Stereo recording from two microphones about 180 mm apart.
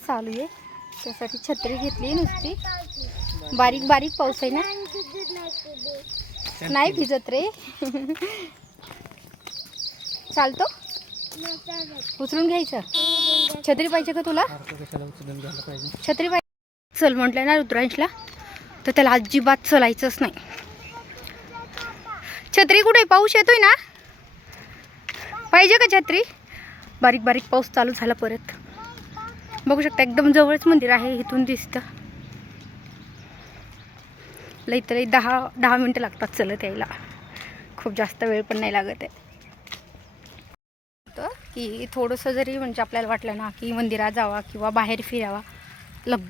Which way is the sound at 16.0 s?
5° left (ahead or behind).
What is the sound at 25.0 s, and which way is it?
Speech, centre (ahead or behind).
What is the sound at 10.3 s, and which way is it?
Speech, 20° left (ahead or behind).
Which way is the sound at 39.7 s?
10° left (ahead or behind).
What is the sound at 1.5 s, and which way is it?
Speech, 10° left (ahead or behind).